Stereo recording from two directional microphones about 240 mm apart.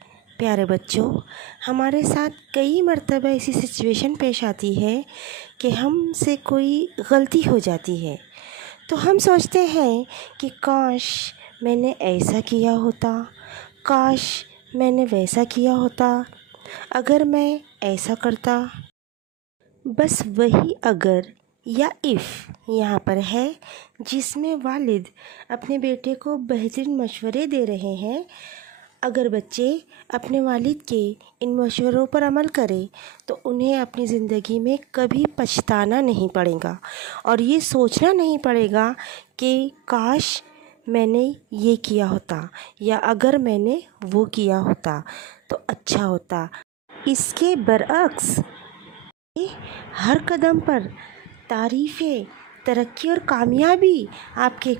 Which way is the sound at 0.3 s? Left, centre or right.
Right.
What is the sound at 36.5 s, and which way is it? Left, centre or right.
Speech, right.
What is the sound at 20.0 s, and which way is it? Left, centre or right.
A woman's voice, right.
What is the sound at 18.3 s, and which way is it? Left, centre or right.
A woman's voice, right.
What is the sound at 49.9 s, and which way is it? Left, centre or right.
Speech, right.